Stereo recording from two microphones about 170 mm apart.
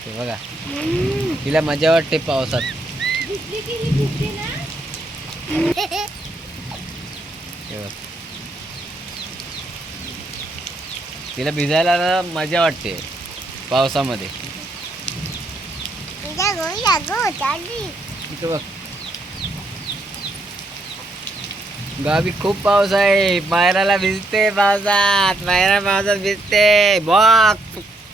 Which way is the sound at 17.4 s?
10° left (ahead or behind).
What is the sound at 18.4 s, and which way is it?
Speech, 20° right (ahead or behind).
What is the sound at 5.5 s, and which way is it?
Speech, centre (ahead or behind).